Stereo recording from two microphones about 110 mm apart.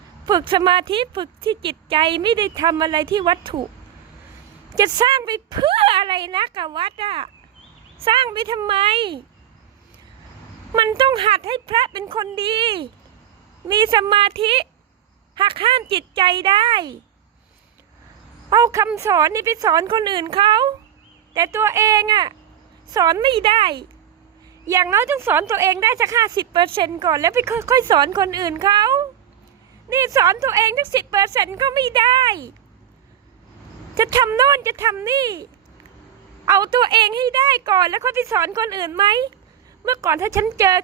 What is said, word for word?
ฝึกสมาธิฝึกที่จิตใจไม่ได้ทำอะไรที่วัตถุจะสร้างไปเพื่ออะไรนะกับวัดอะสร้างไปทำไมมันต้องหัดให้พระเป็นคนดีมีสมาธิหักห้ามจิตใจได้เอาคำสอนนี่ไปสอนคนอื่นเขาแต่ตัวเองอะสอนไม่ได้อย่างน้อยต้องสอนตัวเองได้สักห้าสิบเปอร์เซ็นต์ก่อนแล้วไปค่อยๆสอนคนอื่นเขานี่สอนตัวเองทั้งสิบเปอร์เซ็นต์ก็ไม่ได้จะทำโน่นจะทำนี่เอาตัวเองให้ได้ก่อนแล้วค่อยไปสอนคนอื่นไหมเมื่อก่อนถ้าฉันเจอ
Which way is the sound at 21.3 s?
30° right (ahead or behind).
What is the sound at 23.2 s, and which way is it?
Speech, 50° right (ahead or behind).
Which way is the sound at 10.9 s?
55° right (ahead or behind).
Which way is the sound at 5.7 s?
55° right (ahead or behind).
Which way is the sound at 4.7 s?
35° right (ahead or behind).